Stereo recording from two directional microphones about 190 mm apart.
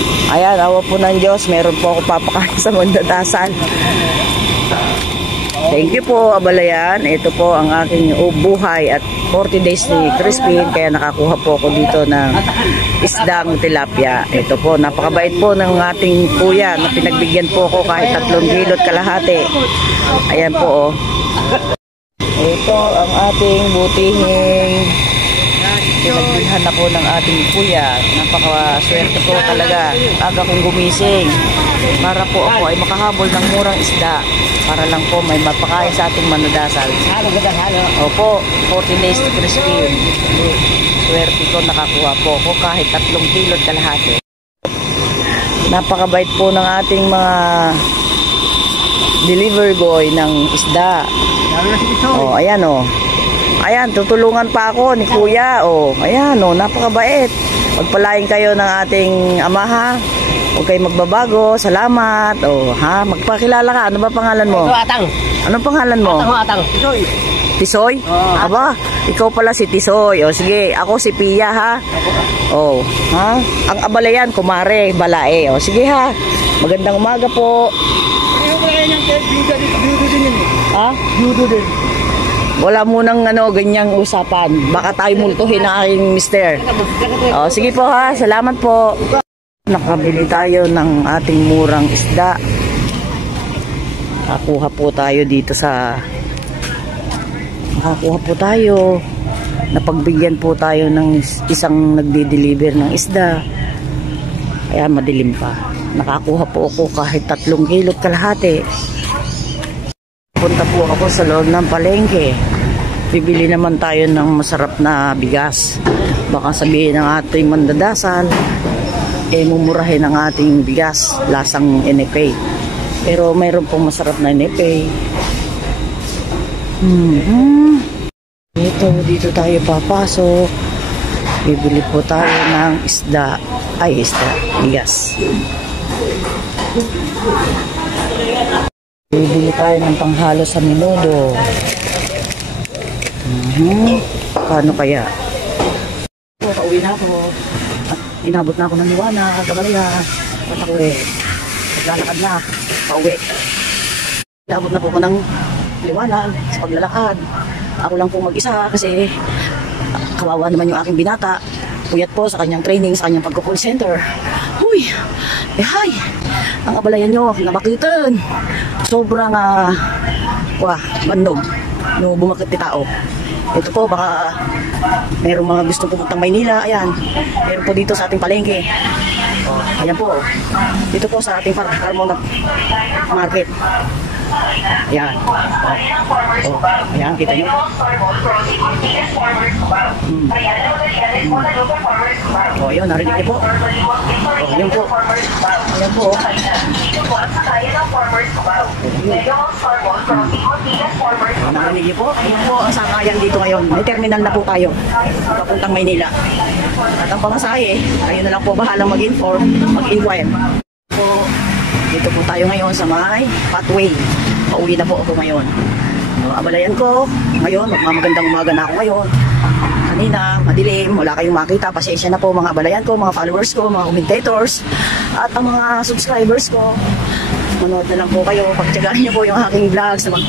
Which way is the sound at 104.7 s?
25° right (ahead or behind).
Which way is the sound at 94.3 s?
25° right (ahead or behind).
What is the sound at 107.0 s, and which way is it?
Speech, 15° right (ahead or behind).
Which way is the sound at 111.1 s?
10° right (ahead or behind).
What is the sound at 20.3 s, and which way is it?
Speech, 10° right (ahead or behind).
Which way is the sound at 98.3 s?
20° right (ahead or behind).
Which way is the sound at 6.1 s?
5° right (ahead or behind).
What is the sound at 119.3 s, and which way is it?
Speech, 30° right (ahead or behind).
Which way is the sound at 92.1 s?
10° right (ahead or behind).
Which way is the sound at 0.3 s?
20° right (ahead or behind).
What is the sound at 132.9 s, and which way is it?
Speech, 20° right (ahead or behind).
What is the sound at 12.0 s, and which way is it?
Speech, 15° right (ahead or behind).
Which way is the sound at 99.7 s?
15° right (ahead or behind).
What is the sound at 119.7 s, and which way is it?
Speech, 20° right (ahead or behind).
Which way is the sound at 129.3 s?
Centre (ahead or behind).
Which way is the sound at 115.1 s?
25° right (ahead or behind).